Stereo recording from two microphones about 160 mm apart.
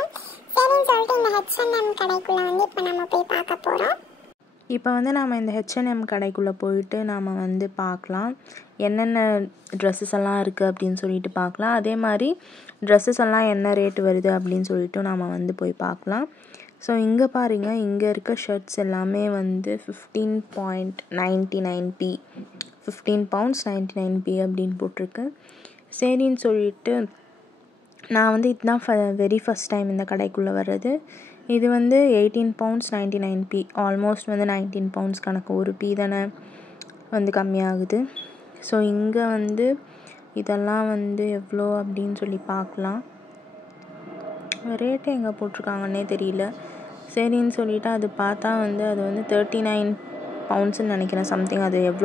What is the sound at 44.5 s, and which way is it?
Speech, 15° left (ahead or behind).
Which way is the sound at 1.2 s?
20° left (ahead or behind).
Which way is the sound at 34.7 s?
15° left (ahead or behind).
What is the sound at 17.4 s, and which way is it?
Speech, 20° left (ahead or behind).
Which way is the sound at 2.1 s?
20° left (ahead or behind).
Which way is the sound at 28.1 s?
15° left (ahead or behind).